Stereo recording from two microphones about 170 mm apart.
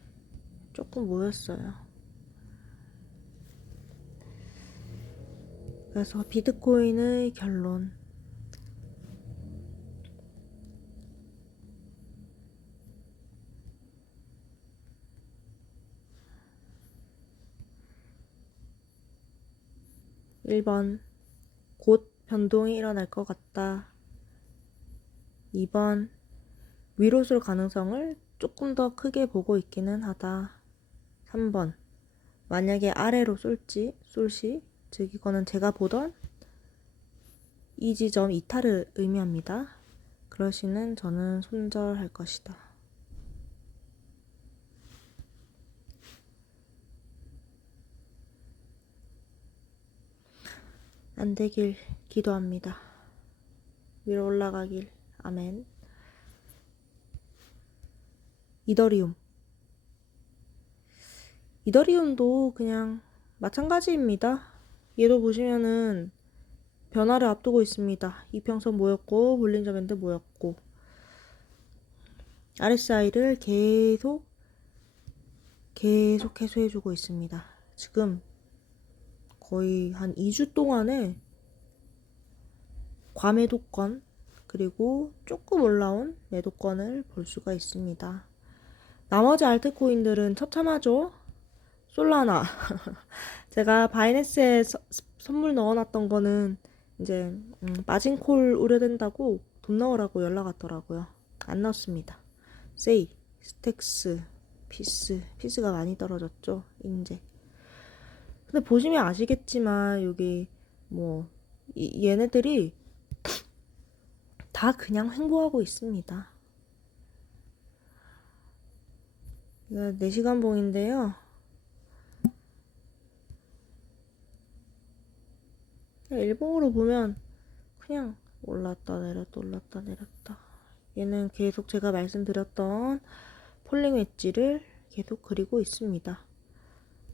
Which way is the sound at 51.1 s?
10° left (ahead or behind).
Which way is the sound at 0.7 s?
5° left (ahead or behind).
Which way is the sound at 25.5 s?
10° left (ahead or behind).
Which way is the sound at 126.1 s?
15° left (ahead or behind).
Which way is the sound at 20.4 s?
10° left (ahead or behind).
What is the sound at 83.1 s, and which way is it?
Speech, 10° left (ahead or behind).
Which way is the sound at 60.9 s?
15° left (ahead or behind).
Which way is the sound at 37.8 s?
15° left (ahead or behind).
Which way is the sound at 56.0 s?
10° left (ahead or behind).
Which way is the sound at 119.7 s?
15° left (ahead or behind).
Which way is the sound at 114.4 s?
15° left (ahead or behind).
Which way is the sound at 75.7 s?
15° left (ahead or behind).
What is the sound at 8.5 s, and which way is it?
Biting, 20° left (ahead or behind).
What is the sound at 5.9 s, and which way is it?
Speech, 10° left (ahead or behind).